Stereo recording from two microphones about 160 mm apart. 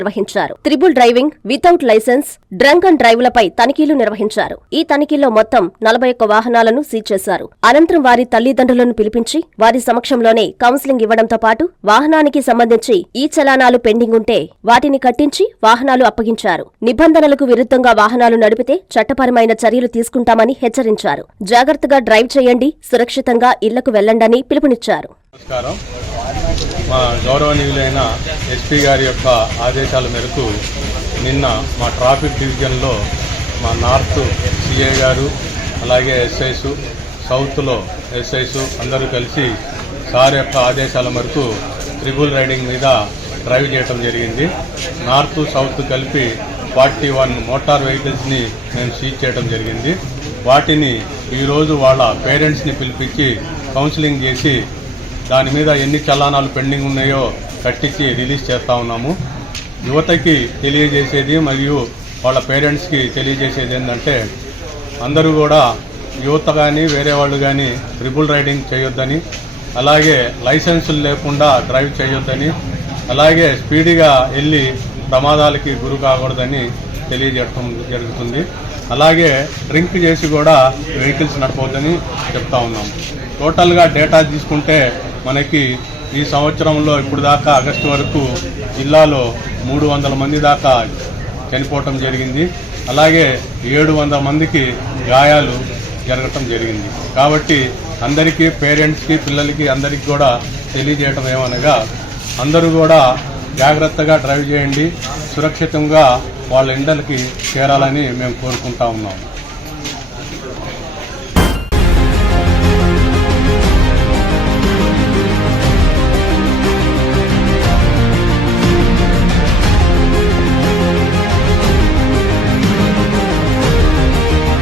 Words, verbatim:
నిర్వహించారు. Triple driving, without licence, drunk and డ్రైవ్లపై తనిఖీలు నిర్వహించారు. ఈ తనిఖీల్లో మొత్తం నలభై ఒక్క వాహనాలను సీజ్ చేశారు. అనంతరం వారి తల్లిదండ్రులను పిలిపించి వారి సమక్షంలోనే కౌన్సిలింగ్ ఇవ్వడంతో పాటు వాహనానికి సంబంధించి ఈ చలానాలు పెండింగ్ ఉంటే వాటిని కట్టించి వాహనాలు అప్పగించారు. నిబంధనలకు విరుద్ధంగా వాహనాలు నడిపితే చట్టపరమైన చర్యలు తీసుకుంటామని హెచ్చరించారు. జాగ్రత్తగా డ్రైవ్ చేయండి, సురక్షితంగా ఇళ్లకు వెళ్లండని పిలుపునిచ్చారు. నమస్కారం. మా గౌరవనీయులైన ఎస్పీ గారి యొక్క ఆదేశాల మేరకు నిన్న మా ట్రాఫిక్ డివిజన్లో మా నార్త్ సిఐ గారు అలాగే ఎస్ఐస్, సౌత్లో ఎస్ఐస్ అందరూ కలిసి సార్ యొక్క ఆదేశాల మేరకు ట్రిబుల్ రైడింగ్ మీద డ్రైవ్ చేయడం జరిగింది. నార్త్ సౌత్ కలిపి ఫార్టీ వన్ మోటార్ వెహికల్స్ని మేము సీజ్ చేయడం జరిగింది. వాటిని ఈరోజు వాళ్ళ పేరెంట్స్ని పిలిపించి కౌన్సిలింగ్ చేసి దాని మీద ఎన్ని చలానాలు పెండింగ్ ఉన్నాయో కట్టించి రిలీజ్ చేస్తూ ఉన్నాము. యువతకి తెలియజేసేది మరియు వాళ్ళ పేరెంట్స్కి తెలియజేసేది ఏంటంటే అందరూ కూడా యువత కానీ వేరే వాళ్ళు కానీ ట్రిబుల్ రైడింగ్ చేయొద్దని, అలాగే లైసెన్సులు లేకుండా డ్రైవ్ చేయొద్దని, అలాగే స్పీడ్గా వెళ్ళి ప్రమాదాలకి గురి కాకూడదని తెలియజేయడం జరుగుతుంది. అలాగే డ్రింక్ చేసి కూడా వెహికల్స్ నడపవద్దని చెప్తా ఉన్నాం. టోటల్గా డేటా తీసుకుంటే మనకి ఈ సంవత్సరంలో ఇప్పుడు దాకా ఆగస్టు వరకు జిల్లాలో మూడు వందల మంది దాకా చనిపోవటం జరిగింది. అలాగే ఏడు వందల మందికి గాయాలు జరగటం జరిగింది. కాబట్టి అందరికీ, పేరెంట్స్కి, పిల్లలకి అందరికీ కూడా తెలియజేయటం ఏమనగా అందరూ కూడా జాగ్రత్తగా డ్రైవ్ చేయండి, సురక్షితంగా వాళ్ళ ఇండ్లకి చేరాలని మేము కోరుకుంటా ఉన్నాము.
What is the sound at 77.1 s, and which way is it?
Speech, 40° left (ahead or behind).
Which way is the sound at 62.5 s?
35° left (ahead or behind).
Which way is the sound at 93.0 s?
35° left (ahead or behind).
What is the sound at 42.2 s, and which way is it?
A man's voice, 30° left (ahead or behind).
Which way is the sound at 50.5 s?
35° left (ahead or behind).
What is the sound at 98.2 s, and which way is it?
A man's voice, 35° left (ahead or behind).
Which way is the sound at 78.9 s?
40° left (ahead or behind).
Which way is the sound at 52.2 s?
35° left (ahead or behind).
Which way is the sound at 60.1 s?
35° left (ahead or behind).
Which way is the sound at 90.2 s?
35° left (ahead or behind).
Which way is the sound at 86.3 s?
30° left (ahead or behind).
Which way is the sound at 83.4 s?
35° left (ahead or behind).